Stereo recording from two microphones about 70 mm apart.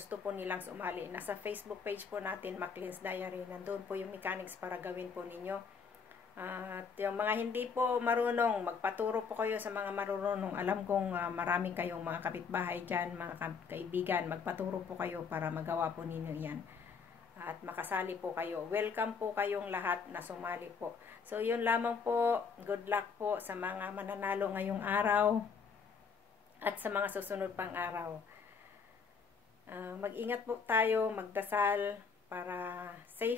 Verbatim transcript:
gusto po nilang sumali, nasa Facebook page po natin, Maclean's Diary. Nandun po yung mechanics para gawin po ninyo. At uh, yung mga hindi po marunong, magpaturo po kayo sa mga marunong. Alam kong uh, maraming kayong mga kapitbahay dyan, mga ka kaibigan, magpaturo po kayo para magawa po ninyo yan. At makasali po kayo. Welcome po kayong lahat na sumali po. So yun lamang po. Good luck po sa mga mananalo ngayong araw at sa mga susunod pang araw. Uh, mag-ingat po tayo, magdasal para safe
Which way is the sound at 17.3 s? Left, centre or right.
Right.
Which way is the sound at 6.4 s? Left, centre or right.
Right.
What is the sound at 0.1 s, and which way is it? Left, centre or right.
Speech, right.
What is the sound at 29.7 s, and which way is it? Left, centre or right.
A woman's voice, right.